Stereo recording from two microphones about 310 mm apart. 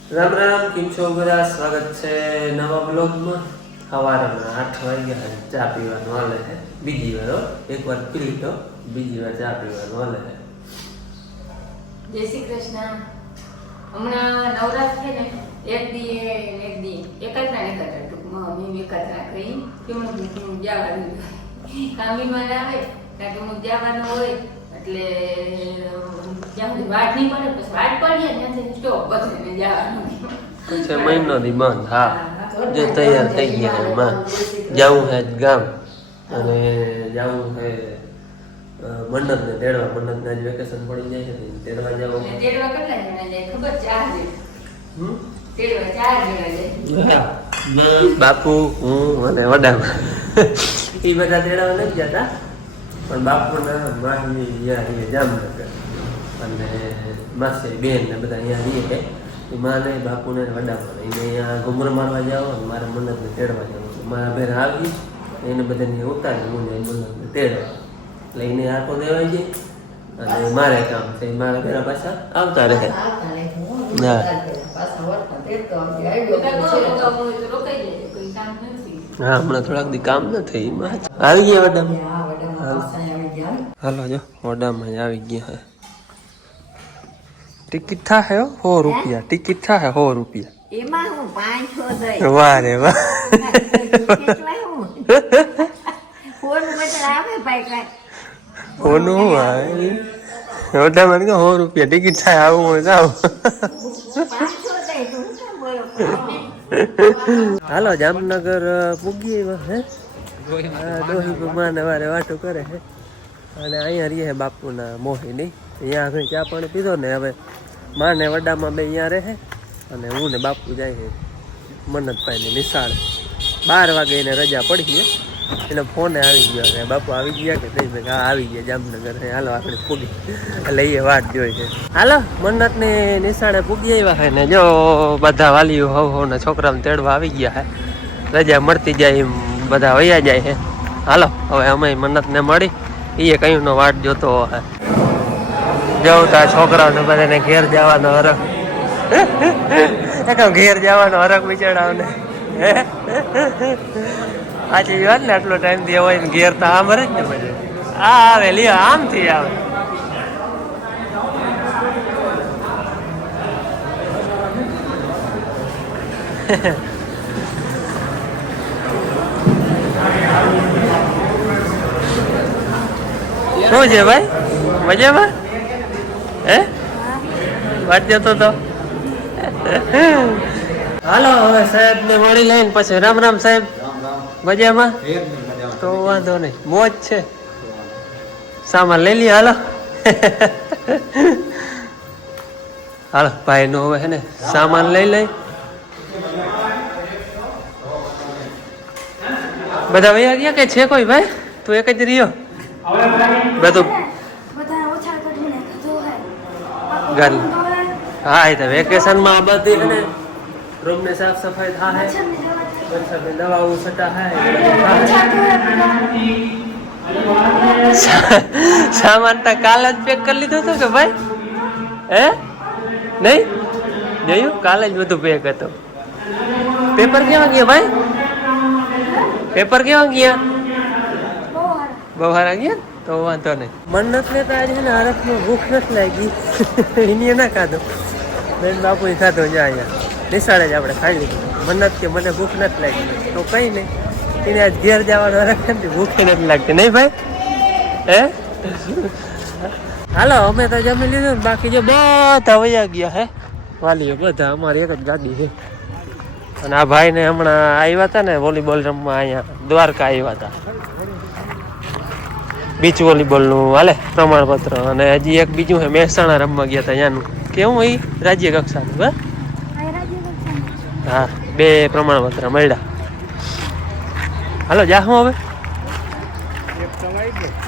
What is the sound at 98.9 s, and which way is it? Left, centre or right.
A man's voice, centre.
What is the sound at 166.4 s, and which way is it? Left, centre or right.
A woman's voice, centre.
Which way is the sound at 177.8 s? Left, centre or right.
Centre.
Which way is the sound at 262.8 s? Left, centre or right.
Centre.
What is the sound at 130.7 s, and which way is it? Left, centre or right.
Speech, centre.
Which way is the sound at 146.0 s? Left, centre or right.
Centre.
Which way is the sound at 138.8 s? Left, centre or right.
Centre.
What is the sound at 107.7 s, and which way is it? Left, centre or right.
Speech, centre.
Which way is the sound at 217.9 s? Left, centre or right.
Centre.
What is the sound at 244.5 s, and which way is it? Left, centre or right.
Speech, centre.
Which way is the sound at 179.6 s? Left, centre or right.
Centre.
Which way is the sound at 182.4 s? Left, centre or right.
Centre.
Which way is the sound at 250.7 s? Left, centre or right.
Centre.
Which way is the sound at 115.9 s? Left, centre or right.
Centre.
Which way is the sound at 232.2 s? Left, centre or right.
Centre.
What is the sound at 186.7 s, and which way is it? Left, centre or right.
Speech, centre.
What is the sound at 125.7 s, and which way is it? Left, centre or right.
Speech, centre.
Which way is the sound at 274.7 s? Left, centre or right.
Centre.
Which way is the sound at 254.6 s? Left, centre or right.
Centre.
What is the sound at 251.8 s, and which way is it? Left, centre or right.
Speech, left.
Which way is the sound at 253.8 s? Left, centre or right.
Centre.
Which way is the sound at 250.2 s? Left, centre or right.
Centre.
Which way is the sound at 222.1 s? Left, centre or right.
Centre.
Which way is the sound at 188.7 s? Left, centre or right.
Centre.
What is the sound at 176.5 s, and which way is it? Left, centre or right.
A man's voice, centre.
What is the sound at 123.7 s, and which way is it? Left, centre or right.
A man's voice, centre.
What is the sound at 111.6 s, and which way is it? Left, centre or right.
Speech, centre.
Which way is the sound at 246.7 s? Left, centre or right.
Centre.